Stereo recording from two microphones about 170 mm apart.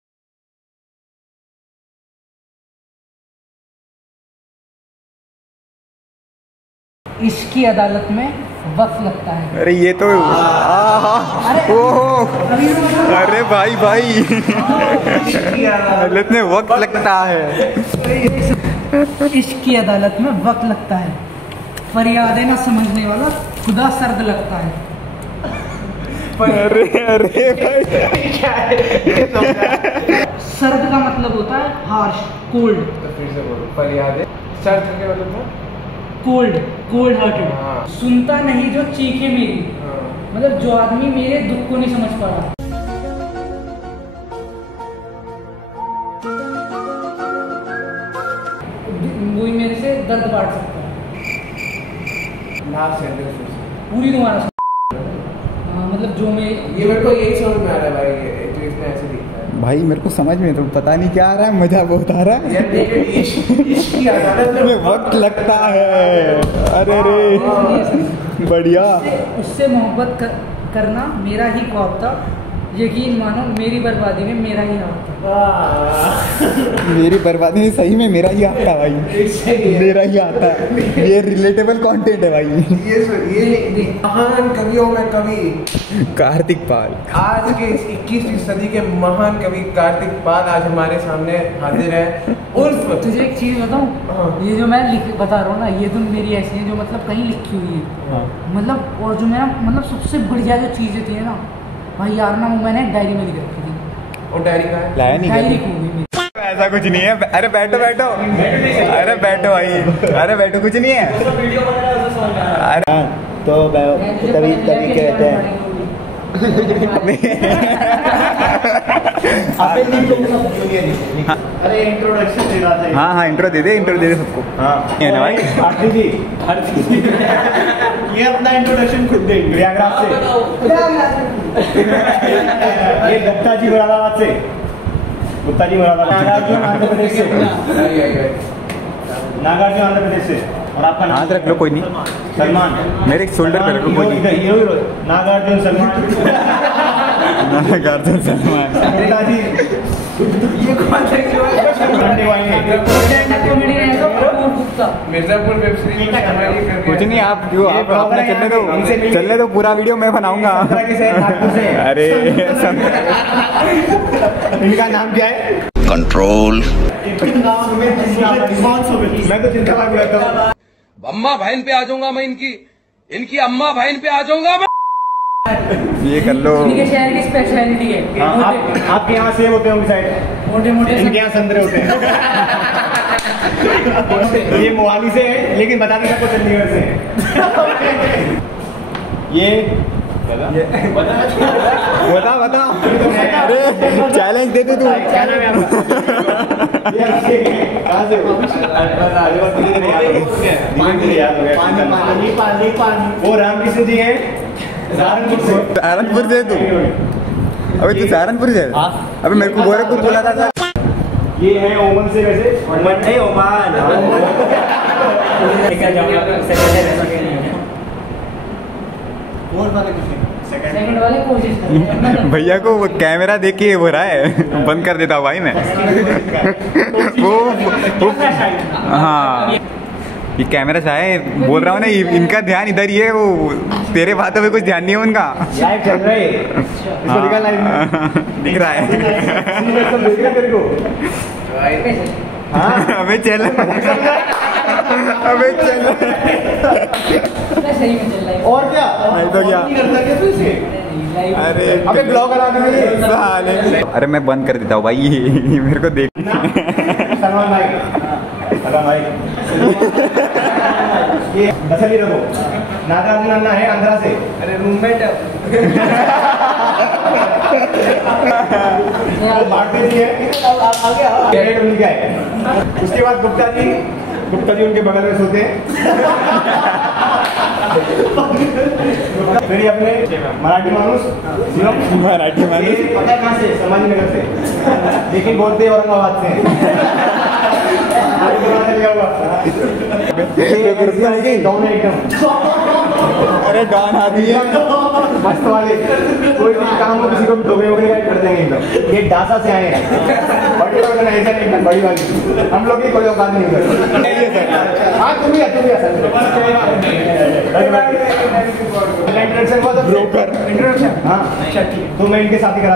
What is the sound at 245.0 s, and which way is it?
Speech, 10° left (ahead or behind).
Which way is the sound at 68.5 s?
60° left (ahead or behind).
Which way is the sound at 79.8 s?
60° left (ahead or behind).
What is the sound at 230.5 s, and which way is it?
A man's voice, 5° left (ahead or behind).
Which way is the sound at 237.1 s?
10° left (ahead or behind).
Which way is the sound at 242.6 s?
10° left (ahead or behind).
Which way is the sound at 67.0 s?
50° left (ahead or behind).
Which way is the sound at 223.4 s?
5° right (ahead or behind).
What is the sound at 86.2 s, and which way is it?
Speech, 70° left (ahead or behind).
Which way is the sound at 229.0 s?
10° right (ahead or behind).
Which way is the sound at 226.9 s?
Centre (ahead or behind).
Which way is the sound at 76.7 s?
45° left (ahead or behind).